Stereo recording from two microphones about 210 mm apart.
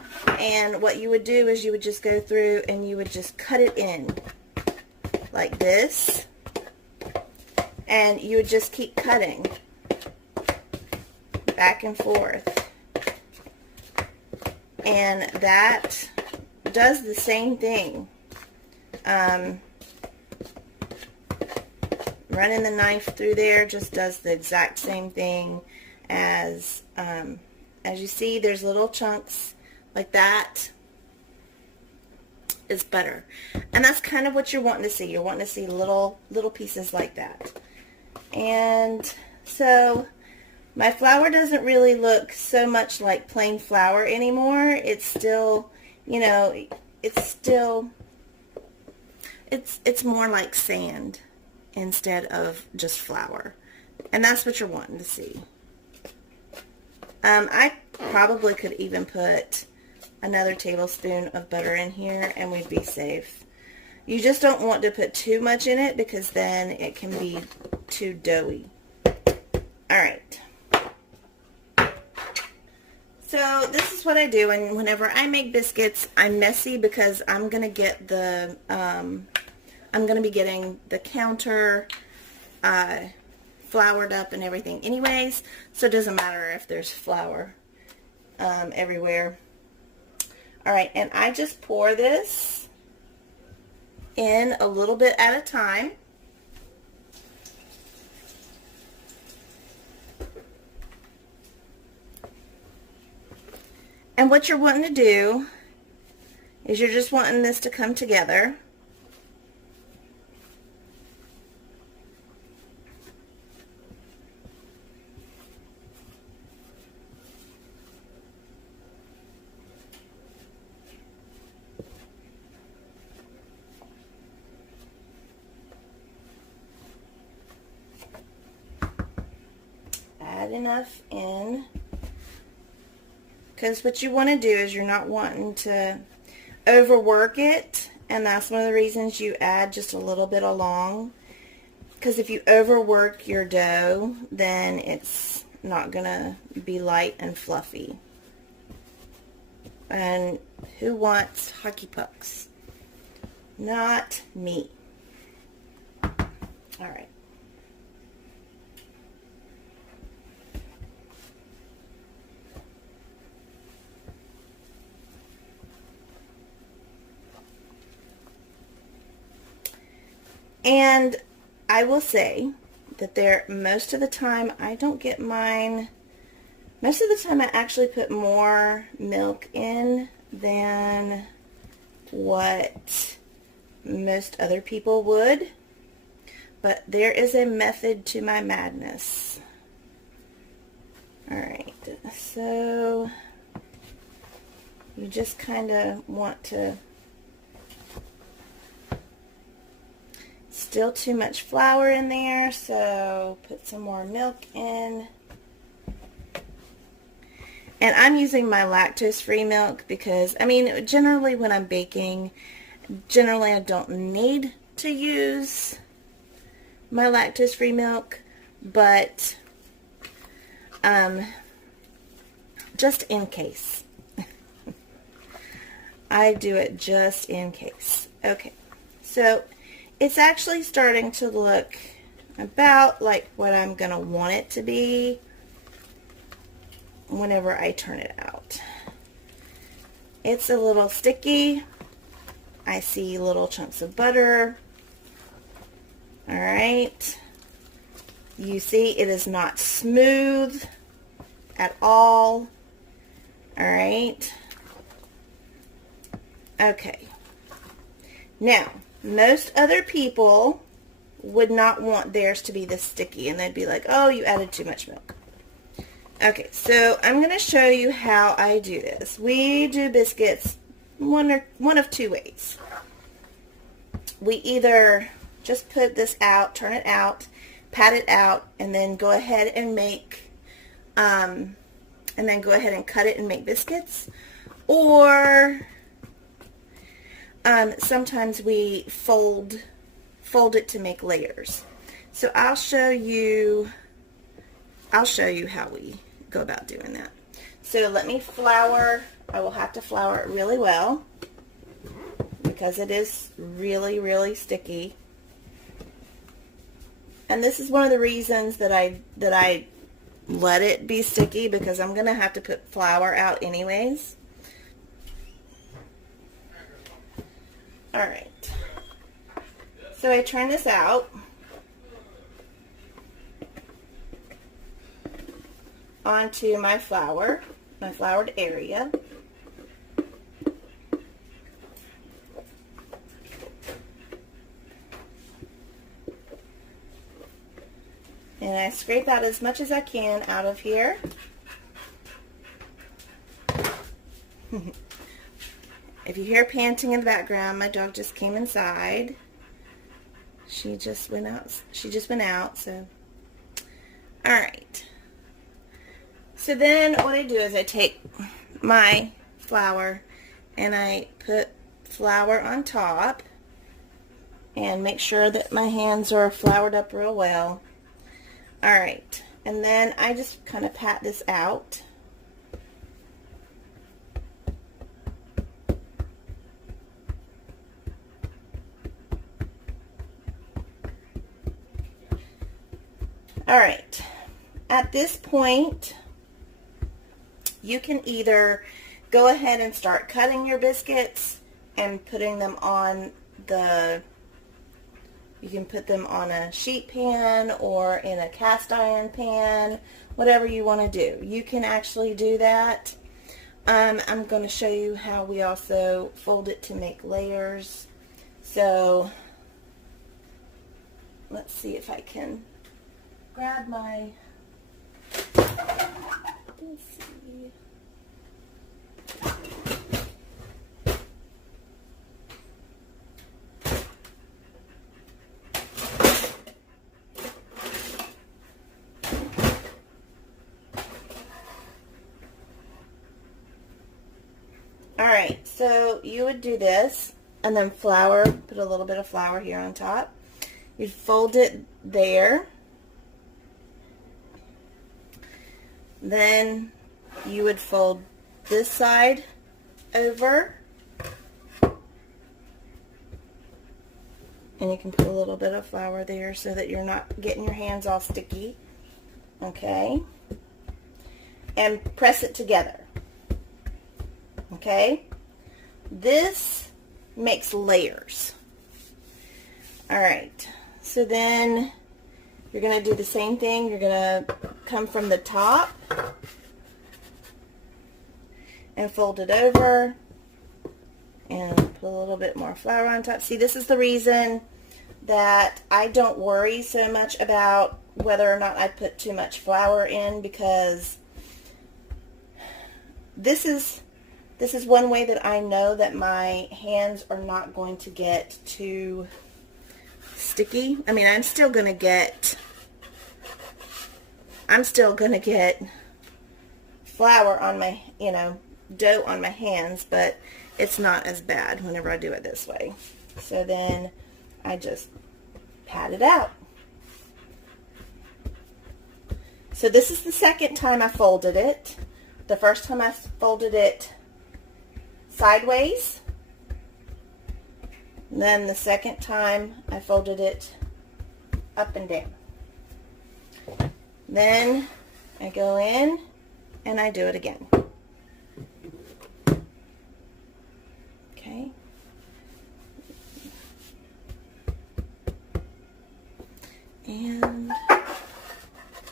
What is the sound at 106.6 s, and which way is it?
Speech, 45° right (ahead or behind).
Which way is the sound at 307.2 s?
30° right (ahead or behind).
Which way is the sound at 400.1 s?
45° right (ahead or behind).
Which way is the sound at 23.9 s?
50° right (ahead or behind).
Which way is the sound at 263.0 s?
45° right (ahead or behind).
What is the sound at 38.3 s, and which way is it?
Speech, 40° right (ahead or behind).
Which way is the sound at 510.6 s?
55° right (ahead or behind).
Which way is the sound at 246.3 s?
45° right (ahead or behind).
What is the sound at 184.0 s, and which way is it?
Speech, 40° right (ahead or behind).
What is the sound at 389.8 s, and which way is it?
A woman's voice, 35° right (ahead or behind).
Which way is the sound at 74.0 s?
30° right (ahead or behind).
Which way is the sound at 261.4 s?
40° right (ahead or behind).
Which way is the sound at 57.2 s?
50° right (ahead or behind).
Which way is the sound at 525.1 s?
20° right (ahead or behind).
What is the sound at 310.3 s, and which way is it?
Speech, 50° right (ahead or behind).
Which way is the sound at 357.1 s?
30° right (ahead or behind).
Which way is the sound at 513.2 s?
30° right (ahead or behind).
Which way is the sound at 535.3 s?
30° right (ahead or behind).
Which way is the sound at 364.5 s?
30° right (ahead or behind).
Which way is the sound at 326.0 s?
30° right (ahead or behind).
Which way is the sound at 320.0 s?
30° right (ahead or behind).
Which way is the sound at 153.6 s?
40° right (ahead or behind).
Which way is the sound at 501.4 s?
55° right (ahead or behind).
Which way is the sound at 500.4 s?
55° right (ahead or behind).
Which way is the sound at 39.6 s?
40° right (ahead or behind).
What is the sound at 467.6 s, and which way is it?
Speech, 45° right (ahead or behind).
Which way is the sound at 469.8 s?
30° right (ahead or behind).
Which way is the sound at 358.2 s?
45° right (ahead or behind).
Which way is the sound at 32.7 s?
55° right (ahead or behind).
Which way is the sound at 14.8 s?
50° right (ahead or behind).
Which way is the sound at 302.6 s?
30° right (ahead or behind).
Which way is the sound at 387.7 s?
45° right (ahead or behind).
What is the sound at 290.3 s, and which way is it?
Speech, 55° right (ahead or behind).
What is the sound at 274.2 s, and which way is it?
A woman's voice, 45° right (ahead or behind).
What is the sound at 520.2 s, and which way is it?
Speech, 30° right (ahead or behind).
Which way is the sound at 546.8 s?
45° right (ahead or behind).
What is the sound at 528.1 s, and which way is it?
Speech, 30° right (ahead or behind).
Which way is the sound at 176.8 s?
40° right (ahead or behind).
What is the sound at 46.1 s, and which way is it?
Speech, 40° right (ahead or behind).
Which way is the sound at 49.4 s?
55° right (ahead or behind).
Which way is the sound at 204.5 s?
30° right (ahead or behind).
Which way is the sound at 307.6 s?
30° right (ahead or behind).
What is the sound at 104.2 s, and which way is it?
Speech, 50° right (ahead or behind).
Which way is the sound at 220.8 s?
50° right (ahead or behind).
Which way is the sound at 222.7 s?
45° right (ahead or behind).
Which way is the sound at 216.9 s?
50° right (ahead or behind).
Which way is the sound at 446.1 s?
35° right (ahead or behind).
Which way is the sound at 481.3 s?
30° right (ahead or behind).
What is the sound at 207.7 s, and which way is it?
Speech, 50° right (ahead or behind).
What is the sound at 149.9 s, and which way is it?
Speech, 40° right (ahead or behind).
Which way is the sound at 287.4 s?
50° right (ahead or behind).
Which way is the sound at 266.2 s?
45° right (ahead or behind).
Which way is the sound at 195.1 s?
40° right (ahead or behind).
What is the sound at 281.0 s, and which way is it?
Speech, 55° right (ahead or behind).